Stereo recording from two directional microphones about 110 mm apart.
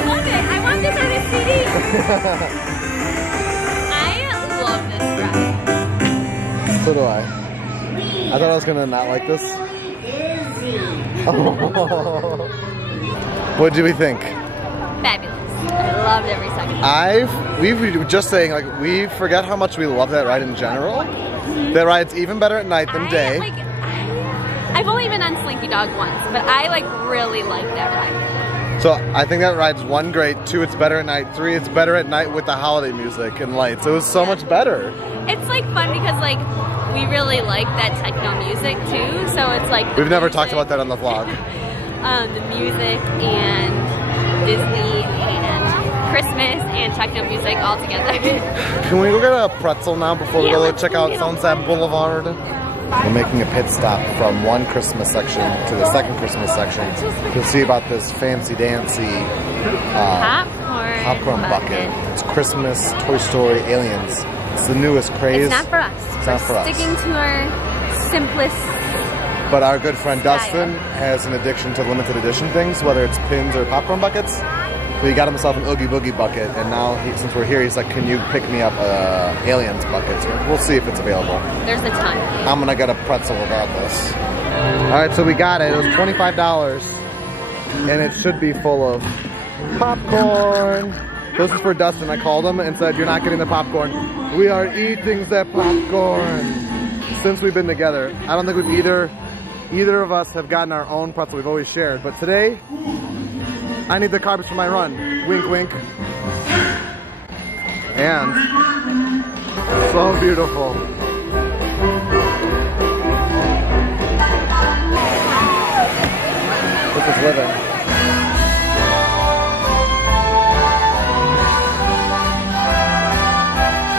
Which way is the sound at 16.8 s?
10° right (ahead or behind).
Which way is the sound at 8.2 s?
20° right (ahead or behind).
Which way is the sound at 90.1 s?
15° left (ahead or behind).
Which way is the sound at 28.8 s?
10° right (ahead or behind).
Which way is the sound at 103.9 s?
20° right (ahead or behind).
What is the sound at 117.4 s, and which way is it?
Music, 15° left (ahead or behind).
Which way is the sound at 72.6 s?
15° right (ahead or behind).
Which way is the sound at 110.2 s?
15° right (ahead or behind).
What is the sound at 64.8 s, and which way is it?
Speech, 15° right (ahead or behind).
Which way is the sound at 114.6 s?
15° left (ahead or behind).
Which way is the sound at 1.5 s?
20° right (ahead or behind).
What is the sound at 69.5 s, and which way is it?
Speech, 15° right (ahead or behind).